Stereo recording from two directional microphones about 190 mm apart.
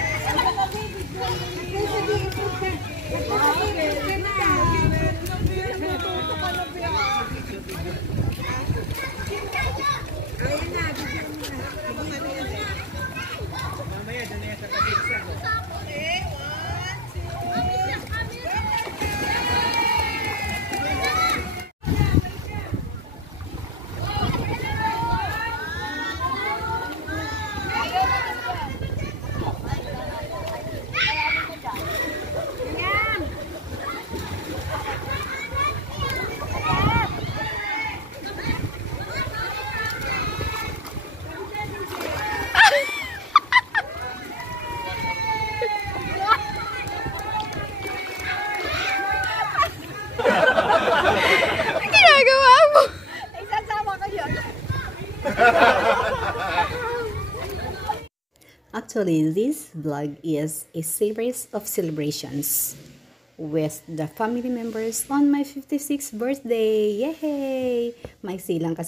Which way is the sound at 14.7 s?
60° right (ahead or behind).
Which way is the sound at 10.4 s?
60° right (ahead or behind).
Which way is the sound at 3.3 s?
40° right (ahead or behind).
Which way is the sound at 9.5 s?
60° right (ahead or behind).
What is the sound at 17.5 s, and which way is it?
Music, 60° right (ahead or behind).